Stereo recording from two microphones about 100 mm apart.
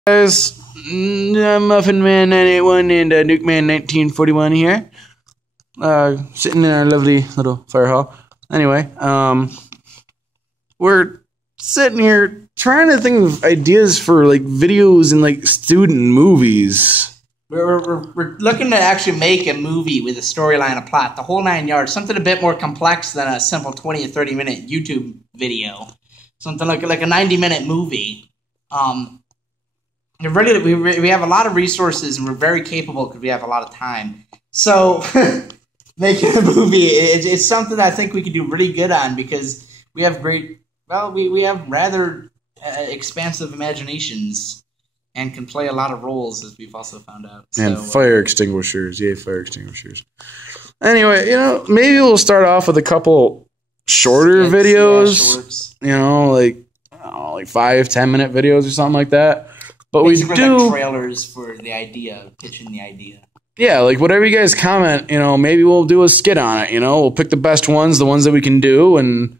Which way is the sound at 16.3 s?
20° right (ahead or behind).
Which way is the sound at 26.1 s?
10° right (ahead or behind).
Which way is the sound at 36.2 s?
30° right (ahead or behind).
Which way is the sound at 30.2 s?
20° left (ahead or behind).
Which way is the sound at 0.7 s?
5° right (ahead or behind).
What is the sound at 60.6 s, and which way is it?
Speech, 20° left (ahead or behind).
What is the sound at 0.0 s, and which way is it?
Speech, 5° left (ahead or behind).